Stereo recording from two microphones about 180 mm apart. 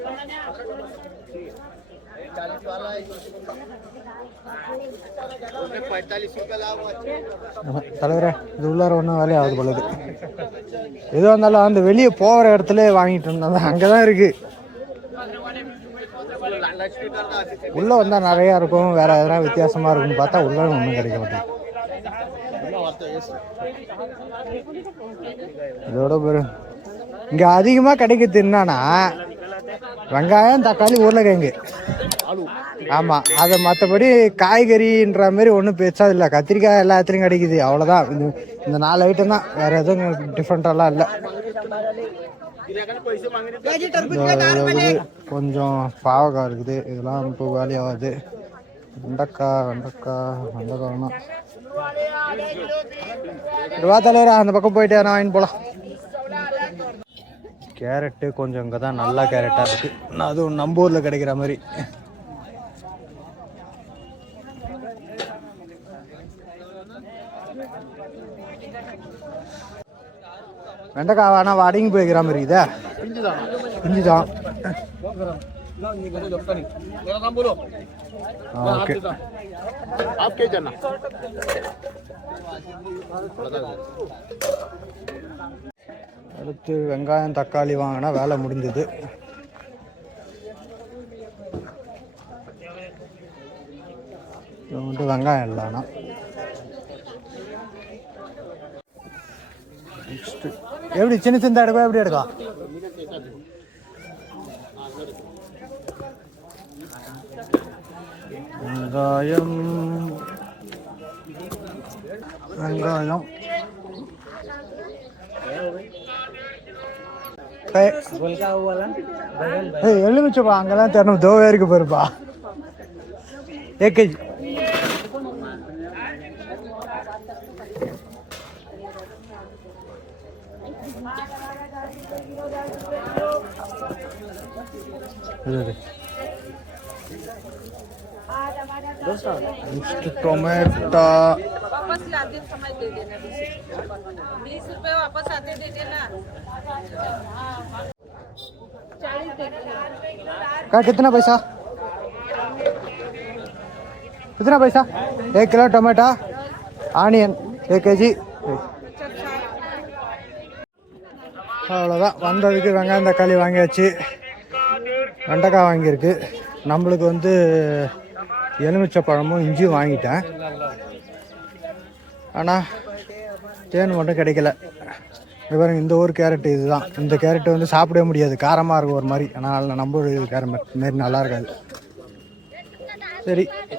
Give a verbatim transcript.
चालीस वाला है पैंतालीस रुपये தலைவரே இது உள்ளார ஒன்றும் வேலையாகுது பொழுது எதுவாக இருந்தாலும் அந்த வெளியே போகிற இடத்துல வாங்கிட்டு இருந்தோம் அங்கே தான் இருக்குது உள்ளே வந்தால் நிறையா இருக்கும் வேறு எதனா வித்தியாசமாக இருக்குன்னு பார்த்தா உள்ளே ஒன்றும் கிடைக்க மாட்டேங்குது இதோட பேர் இங்கே அதிகமாக கிடைக்கிறது என்னன்னா வெங்காயம் தக்காளி உருளைக்கிழங்கு ஆமாம் அதை மற்றபடி காய்கறின்ற மாதிரி ஒன்றும் பெருசா இல்லை கத்திரிக்காய் எல்லா இடத்துலையும் கிடைக்குது அவ்வளோதான் இந்த இந்த நாலு ஐட்டம் தான் வேறு எதுவும் டிஃப்ரெண்ட்டெல்லாம் இல்லை கொஞ்சம் பாவக்காய் இருக்குது இதெல்லாம் இப்போ வேலையாகாது வெண்டைக்காய் வெண்டைக்காய் வெண்டைக்காய்னா ரூபா தலைவரா அந்த பக்கம் போயிட்டு நான் வாங்கிட்டு போகலாம் கேரட்டு கொஞ்சம் இங்கே தான் நல்லா கேரட்டாக இருக்குது அதுவும் நம்ம ஊரில் கிடைக்கிற மாதிரி வெண்டைக்காய் ஆனால் வடங்கி போய்க்கிற மாதிரி இதா இஞ்சி தான் ஓகே அடுத்து வெங்காயம் தக்காளி வாங்கினா வேலை முடிஞ்சது வந்துட்டு வெங்காயம் இல்லைண்ணா நெக்ஸ்ட்டு எப்படி சின்ன சின்ன எடுக்கா எப்படி எடுக்கா வெங்காயம் வெங்காயம் எலுமிச்சப்பா அங்கெல்லாம் தரணும் தோவே இருக்கு பாருப்பா एक केजी टोमेटो वापस लाते समय दे देना बीस रुपए वापस आते दे देना का कितना पैसा कितना पैसा एक किलो टोमेटो ஆனியன் एक केजी அவ்வளோதான் வந்ததுக்கு வெங்காயம் தக்காளி வாங்கியாச்சு வெண்டைக்காய் வாங்கியிருக்கு நம்மளுக்கு வந்து எலுமிச்சை பழமும் இஞ்சியும் வாங்கிட்டேன் ஆனால் தேன் மட்டும் கிடைக்கல பாருங்க இந்த ஒரு கேரட் இதுதான் இந்த கேரட் வந்து சாப்பிடவே முடியாது காரமாக இருக்கும் ஒரு மாதிரி ஆனால் நம்ம ஒரு கேரட் மாரி நல்லா இருக்காது சரி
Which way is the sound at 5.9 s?
55° right (ahead or behind).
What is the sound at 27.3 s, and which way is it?
Speech, centre (ahead or behind).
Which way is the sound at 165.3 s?
Centre (ahead or behind).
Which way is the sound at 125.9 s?
65° right (ahead or behind).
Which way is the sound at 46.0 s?
Centre (ahead or behind).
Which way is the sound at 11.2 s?
Centre (ahead or behind).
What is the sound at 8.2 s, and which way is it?
A man's voice, 10° left (ahead or behind).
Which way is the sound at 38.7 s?
20° right (ahead or behind).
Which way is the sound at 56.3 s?
55° right (ahead or behind).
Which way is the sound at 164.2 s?
55° left (ahead or behind).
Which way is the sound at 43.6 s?
35° right (ahead or behind).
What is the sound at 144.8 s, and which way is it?
A man's voice, 25° right (ahead or behind).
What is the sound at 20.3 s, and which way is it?
A man's voice, 55° right (ahead or behind).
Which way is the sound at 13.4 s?
15° right (ahead or behind).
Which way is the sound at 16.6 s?
60° left (ahead or behind).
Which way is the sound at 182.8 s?
60° right (ahead or behind).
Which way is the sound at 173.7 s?
10° right (ahead or behind).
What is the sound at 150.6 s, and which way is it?
A man's voice, 15° right (ahead or behind).